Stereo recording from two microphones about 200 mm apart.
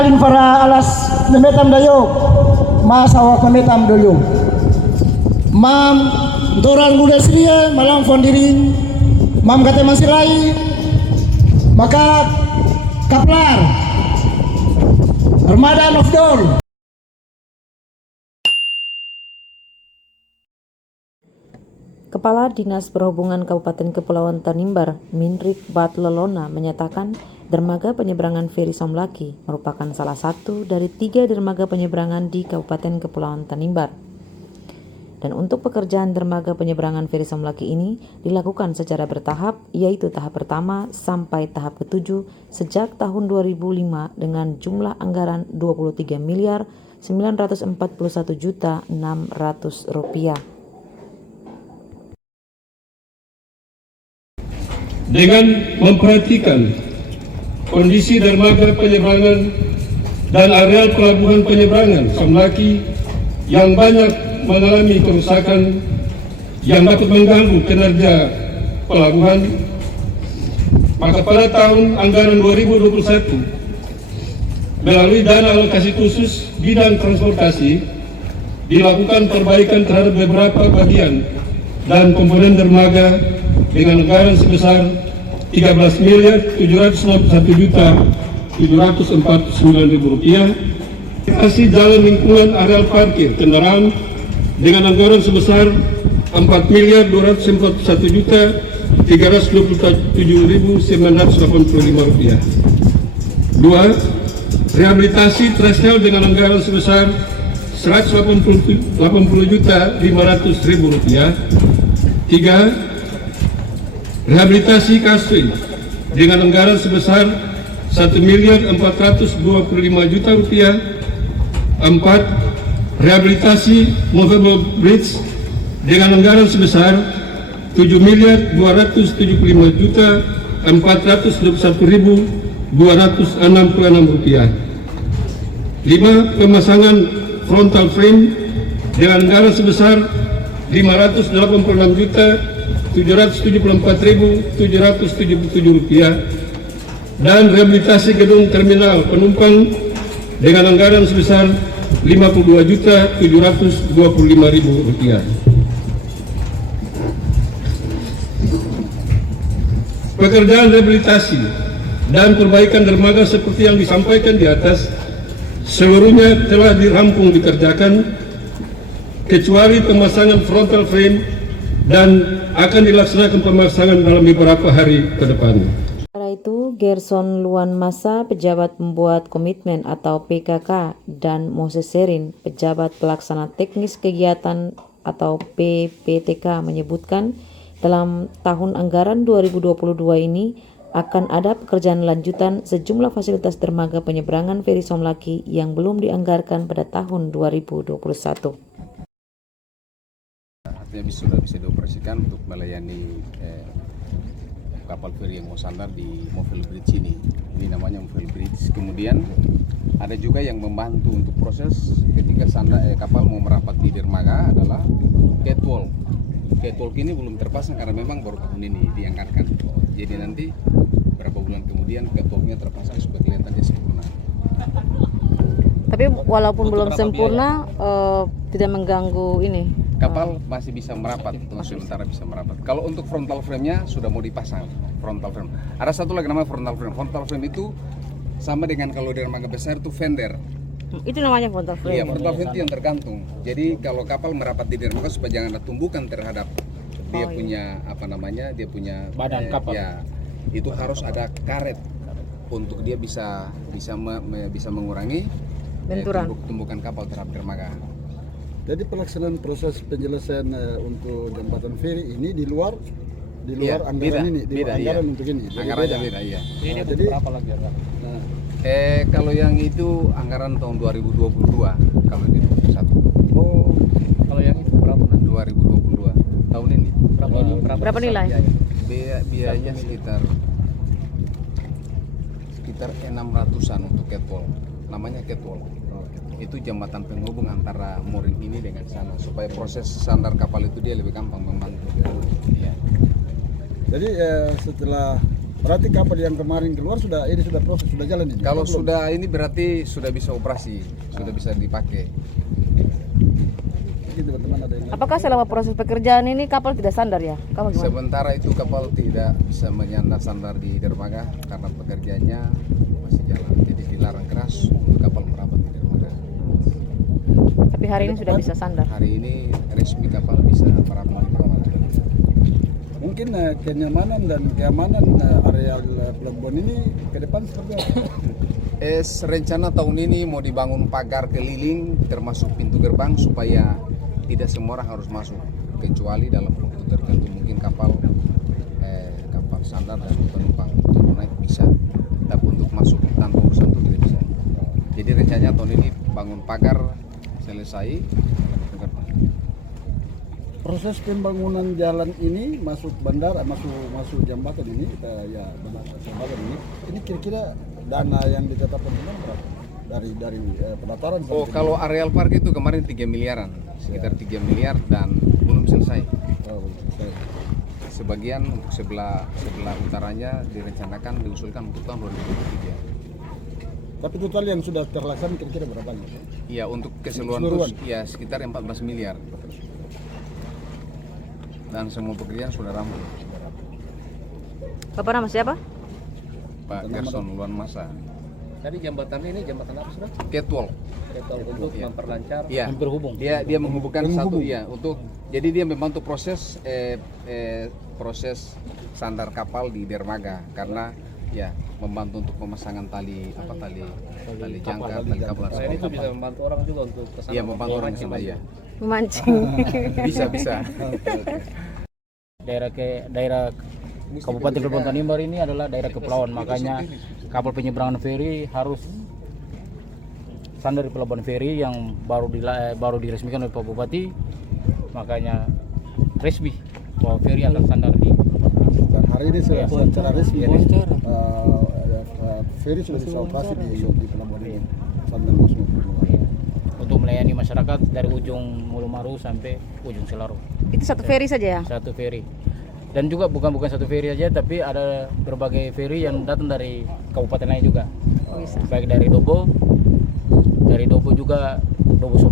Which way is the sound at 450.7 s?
Centre (ahead or behind).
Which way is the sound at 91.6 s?
50° left (ahead or behind).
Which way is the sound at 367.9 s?
10° right (ahead or behind).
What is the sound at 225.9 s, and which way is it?
Speech, 10° left (ahead or behind).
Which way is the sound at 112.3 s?
60° left (ahead or behind).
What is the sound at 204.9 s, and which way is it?
Speech, 20° right (ahead or behind).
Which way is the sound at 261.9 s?
50° right (ahead or behind).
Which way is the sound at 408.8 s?
10° left (ahead or behind).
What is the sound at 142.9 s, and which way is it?
A man's voice, 55° left (ahead or behind).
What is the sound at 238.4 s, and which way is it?
Speech, 30° right (ahead or behind).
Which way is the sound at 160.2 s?
55° left (ahead or behind).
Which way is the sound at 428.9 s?
40° right (ahead or behind).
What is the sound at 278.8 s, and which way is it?
Speech, 10° right (ahead or behind).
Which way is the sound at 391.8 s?
60° right (ahead or behind).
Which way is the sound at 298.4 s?
15° right (ahead or behind).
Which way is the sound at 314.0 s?
20° right (ahead or behind).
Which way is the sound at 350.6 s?
35° right (ahead or behind).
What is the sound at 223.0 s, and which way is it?
Speech, 20° right (ahead or behind).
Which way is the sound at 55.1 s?
50° left (ahead or behind).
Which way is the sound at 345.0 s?
10° right (ahead or behind).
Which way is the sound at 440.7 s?
Centre (ahead or behind).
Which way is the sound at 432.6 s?
40° right (ahead or behind).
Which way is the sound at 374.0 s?
35° right (ahead or behind).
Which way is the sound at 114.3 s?
55° left (ahead or behind).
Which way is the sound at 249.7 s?
50° right (ahead or behind).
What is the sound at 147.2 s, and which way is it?
A man's voice, 55° left (ahead or behind).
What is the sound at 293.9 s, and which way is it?
Speech, 55° right (ahead or behind).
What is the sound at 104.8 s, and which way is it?
A man's voice, 55° left (ahead or behind).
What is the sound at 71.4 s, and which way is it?
A man's voice, 50° left (ahead or behind).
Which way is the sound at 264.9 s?
45° right (ahead or behind).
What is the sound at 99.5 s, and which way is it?
A man's voice, 45° left (ahead or behind).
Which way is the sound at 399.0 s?
10° right (ahead or behind).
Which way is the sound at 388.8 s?
60° right (ahead or behind).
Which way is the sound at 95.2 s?
40° left (ahead or behind).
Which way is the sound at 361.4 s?
5° right (ahead or behind).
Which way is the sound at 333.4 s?
15° right (ahead or behind).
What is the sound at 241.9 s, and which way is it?
Speech, 60° right (ahead or behind).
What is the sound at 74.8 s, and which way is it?
A man's voice, 50° left (ahead or behind).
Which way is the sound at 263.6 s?
15° right (ahead or behind).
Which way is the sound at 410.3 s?
10° right (ahead or behind).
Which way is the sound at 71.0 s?
50° left (ahead or behind).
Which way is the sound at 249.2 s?
30° right (ahead or behind).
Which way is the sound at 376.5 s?
5° right (ahead or behind).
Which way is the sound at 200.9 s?
20° right (ahead or behind).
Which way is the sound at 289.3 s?
15° right (ahead or behind).